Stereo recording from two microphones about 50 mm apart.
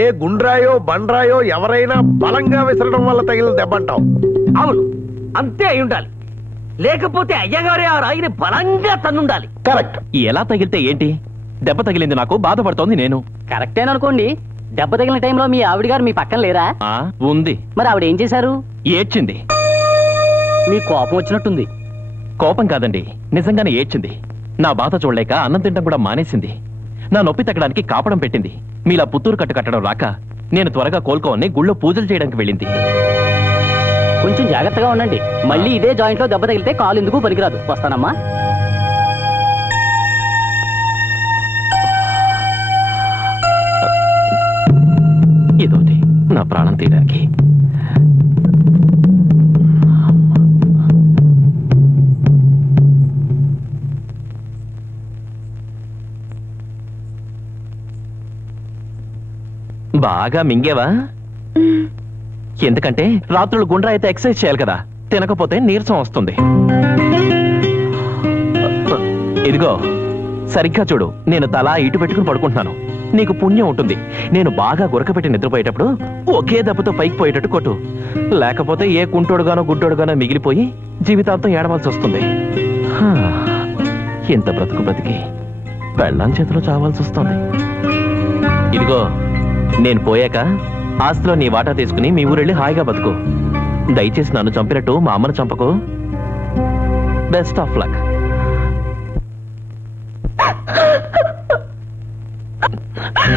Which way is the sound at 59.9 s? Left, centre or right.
Right.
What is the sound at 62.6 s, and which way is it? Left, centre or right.
Speech, right.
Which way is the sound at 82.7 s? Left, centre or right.
Right.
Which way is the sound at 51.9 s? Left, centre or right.
Right.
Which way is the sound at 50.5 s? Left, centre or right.
Right.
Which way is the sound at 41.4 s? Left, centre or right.
Right.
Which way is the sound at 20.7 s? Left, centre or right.
Right.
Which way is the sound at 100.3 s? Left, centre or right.
Right.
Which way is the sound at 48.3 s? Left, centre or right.
Right.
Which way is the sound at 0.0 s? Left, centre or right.
Right.